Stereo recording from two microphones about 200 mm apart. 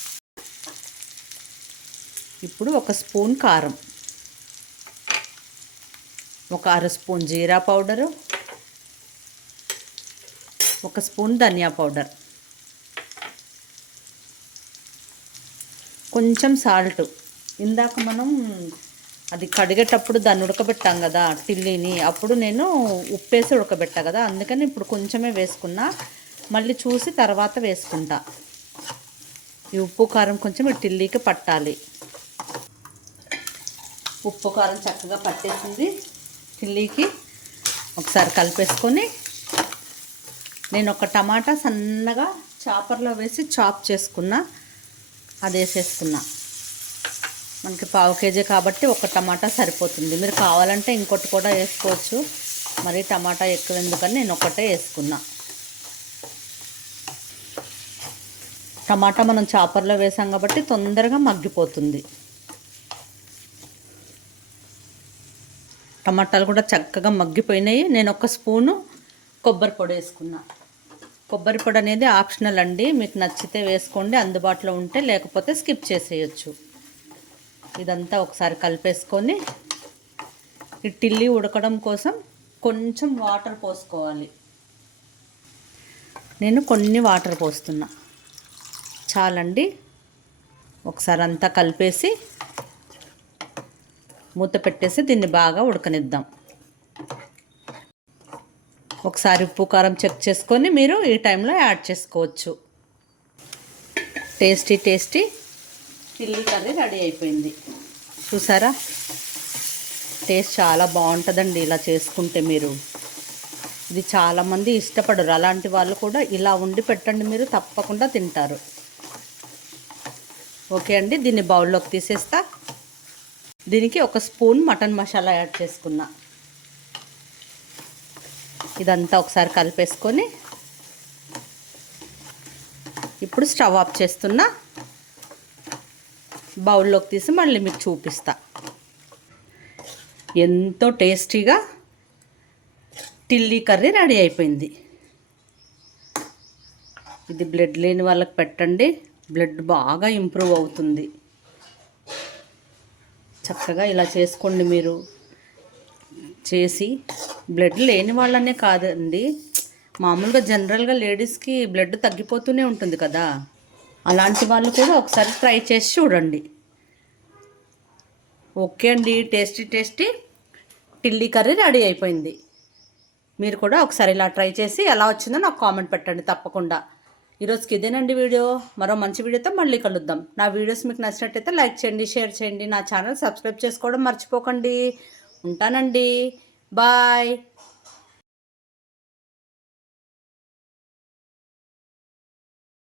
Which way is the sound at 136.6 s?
50° right (ahead or behind).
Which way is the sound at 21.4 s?
45° right (ahead or behind).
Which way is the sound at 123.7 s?
45° right (ahead or behind).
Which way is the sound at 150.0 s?
45° right (ahead or behind).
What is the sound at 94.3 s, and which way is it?
Speech, 45° right (ahead or behind).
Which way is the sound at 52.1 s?
35° right (ahead or behind).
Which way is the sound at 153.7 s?
55° right (ahead or behind).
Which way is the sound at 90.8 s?
45° right (ahead or behind).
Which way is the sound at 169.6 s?
50° right (ahead or behind).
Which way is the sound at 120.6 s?
50° right (ahead or behind).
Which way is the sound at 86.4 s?
40° right (ahead or behind).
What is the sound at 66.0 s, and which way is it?
A woman's voice, 50° right (ahead or behind).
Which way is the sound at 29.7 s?
40° right (ahead or behind).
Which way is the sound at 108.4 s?
45° right (ahead or behind).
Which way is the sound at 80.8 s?
50° right (ahead or behind).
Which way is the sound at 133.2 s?
45° right (ahead or behind).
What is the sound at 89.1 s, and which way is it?
Speech, 45° right (ahead or behind).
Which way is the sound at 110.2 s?
50° right (ahead or behind).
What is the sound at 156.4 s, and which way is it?
Speech, 50° right (ahead or behind).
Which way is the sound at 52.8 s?
45° right (ahead or behind).